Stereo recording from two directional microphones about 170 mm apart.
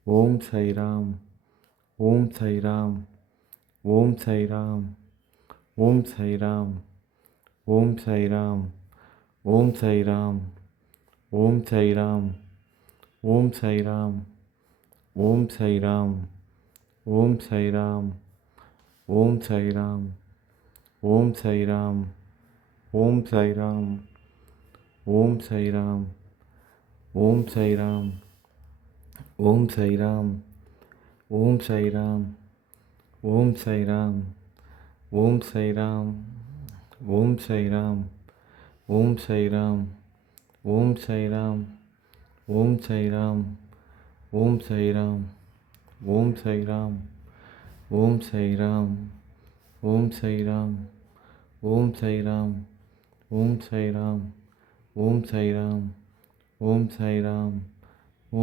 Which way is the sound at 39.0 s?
30° right (ahead or behind).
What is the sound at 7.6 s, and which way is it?
Speech, 25° right (ahead or behind).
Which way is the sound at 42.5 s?
30° right (ahead or behind).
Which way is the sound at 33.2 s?
30° right (ahead or behind).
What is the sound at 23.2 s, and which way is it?
Speech, 30° right (ahead or behind).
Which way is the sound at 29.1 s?
30° right (ahead or behind).